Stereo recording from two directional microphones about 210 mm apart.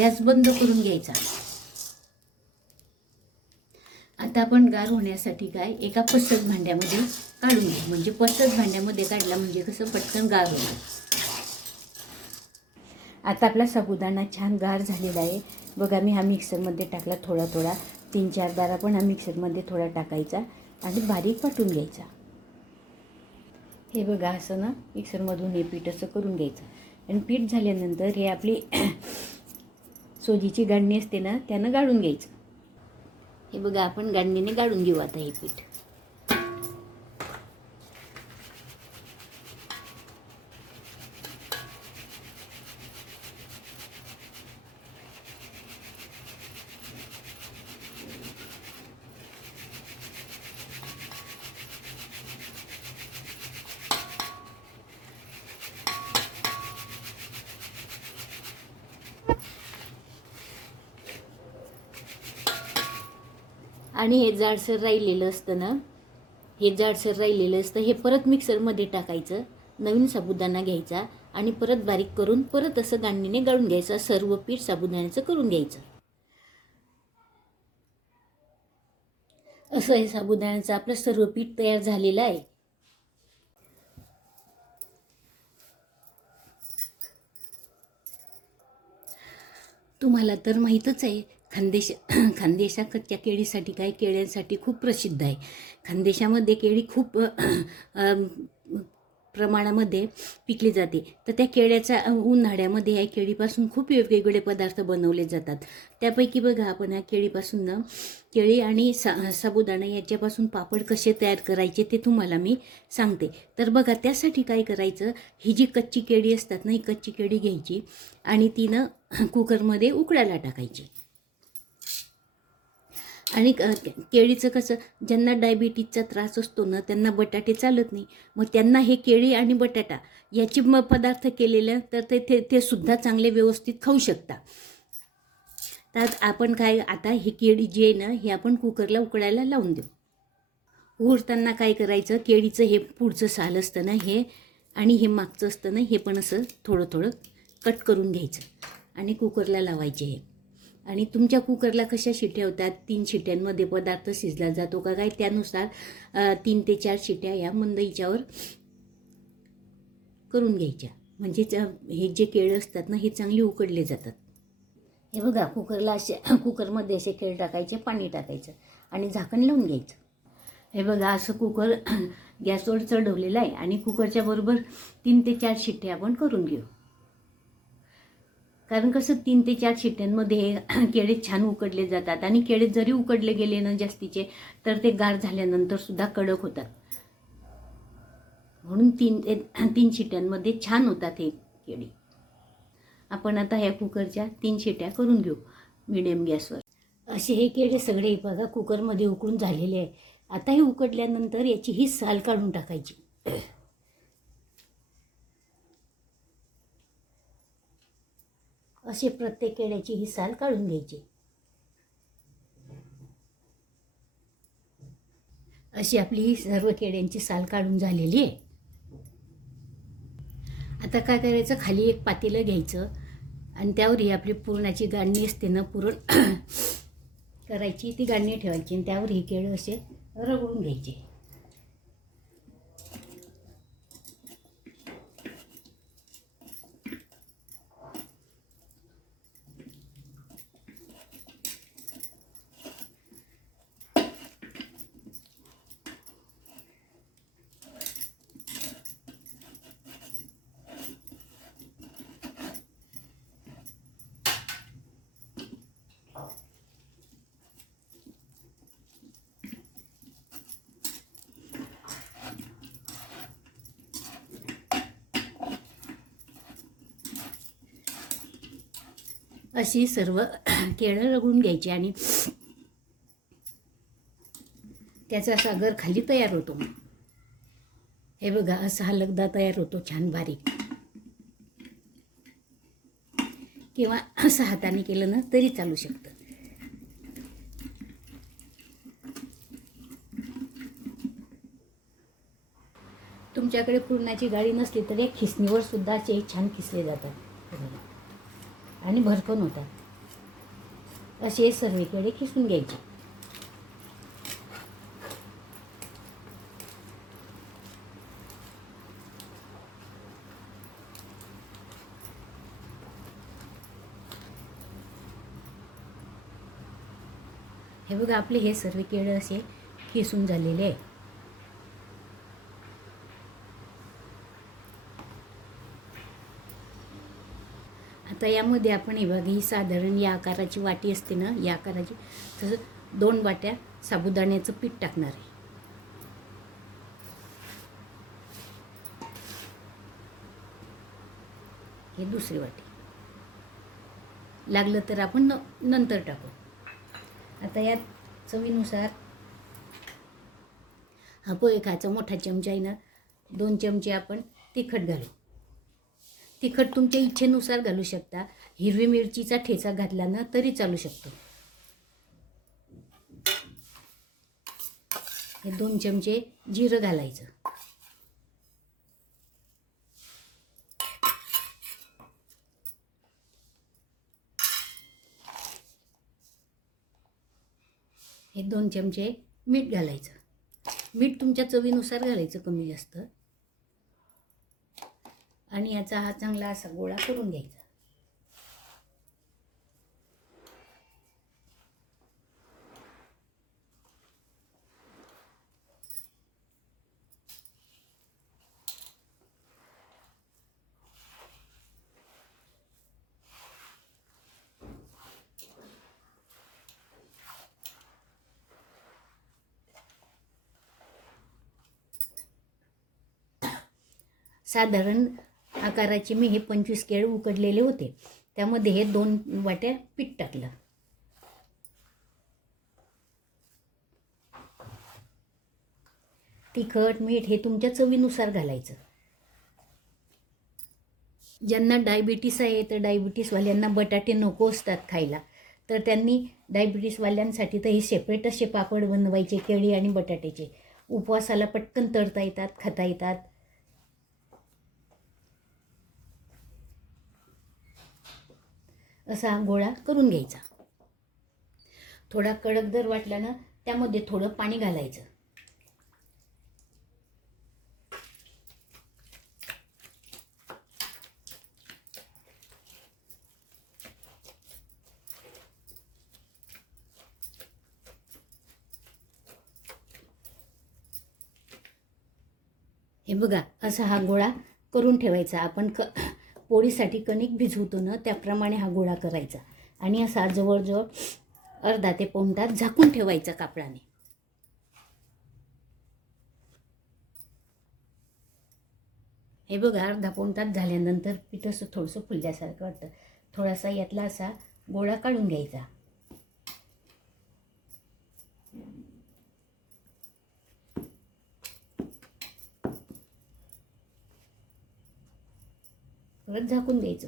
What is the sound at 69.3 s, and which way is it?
A woman's voice, 25° right (ahead or behind).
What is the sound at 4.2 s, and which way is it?
A woman's voice, 55° right (ahead or behind).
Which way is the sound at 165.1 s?
10° right (ahead or behind).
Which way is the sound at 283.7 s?
45° right (ahead or behind).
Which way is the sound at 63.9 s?
15° right (ahead or behind).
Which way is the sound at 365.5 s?
50° right (ahead or behind).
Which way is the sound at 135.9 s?
55° right (ahead or behind).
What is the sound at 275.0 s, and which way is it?
A woman's voice, 45° right (ahead or behind).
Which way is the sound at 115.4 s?
50° right (ahead or behind).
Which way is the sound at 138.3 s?
45° right (ahead or behind).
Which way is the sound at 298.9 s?
20° right (ahead or behind).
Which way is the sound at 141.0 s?
45° right (ahead or behind).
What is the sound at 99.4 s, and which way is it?
Speech, 45° right (ahead or behind).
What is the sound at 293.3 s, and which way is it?
Speech, 50° right (ahead or behind).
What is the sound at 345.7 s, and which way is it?
Speech, 55° right (ahead or behind).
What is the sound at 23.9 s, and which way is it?
A woman's voice, 5° right (ahead or behind).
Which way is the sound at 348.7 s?
60° right (ahead or behind).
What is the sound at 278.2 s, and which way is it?
A woman's voice, 50° right (ahead or behind).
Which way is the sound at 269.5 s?
50° right (ahead or behind).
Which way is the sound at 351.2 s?
55° right (ahead or behind).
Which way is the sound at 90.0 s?
45° right (ahead or behind).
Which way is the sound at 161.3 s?
45° right (ahead or behind).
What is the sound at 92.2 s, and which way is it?
Speech, 45° right (ahead or behind).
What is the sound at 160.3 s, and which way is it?
A woman's voice, 45° right (ahead or behind).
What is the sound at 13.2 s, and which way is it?
Speech, 15° right (ahead or behind).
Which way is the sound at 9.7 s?
55° right (ahead or behind).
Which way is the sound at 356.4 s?
50° right (ahead or behind).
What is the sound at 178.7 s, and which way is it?
A woman's voice, 5° right (ahead or behind).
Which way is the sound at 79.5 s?
25° right (ahead or behind).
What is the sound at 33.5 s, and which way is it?
A woman's voice, 25° right (ahead or behind).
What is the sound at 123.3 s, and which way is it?
Speech, 45° right (ahead or behind).